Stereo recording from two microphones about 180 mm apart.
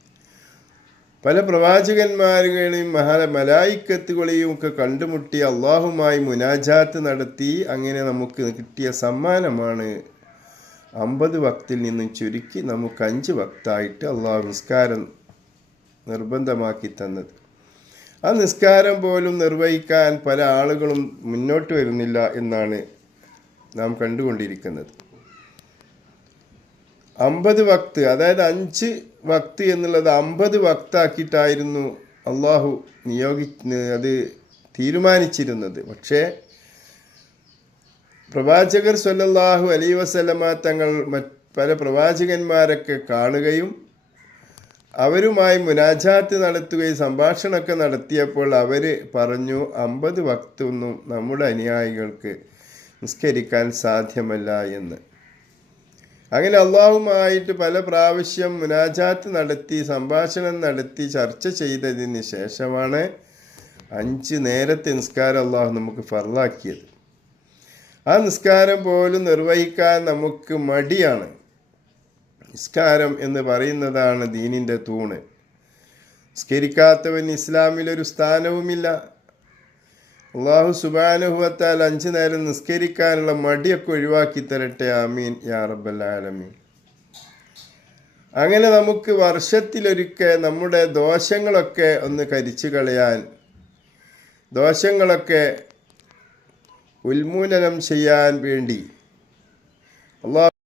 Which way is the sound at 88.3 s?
15° right (ahead or behind).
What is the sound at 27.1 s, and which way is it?
Speech, 20° right (ahead or behind).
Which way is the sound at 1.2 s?
15° right (ahead or behind).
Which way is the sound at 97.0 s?
15° right (ahead or behind).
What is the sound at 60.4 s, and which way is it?
Speech, 20° right (ahead or behind).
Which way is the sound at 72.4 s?
20° right (ahead or behind).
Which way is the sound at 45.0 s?
20° right (ahead or behind).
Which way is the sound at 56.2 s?
15° right (ahead or behind).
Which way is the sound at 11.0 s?
15° right (ahead or behind).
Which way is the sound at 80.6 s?
20° right (ahead or behind).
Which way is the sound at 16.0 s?
20° right (ahead or behind).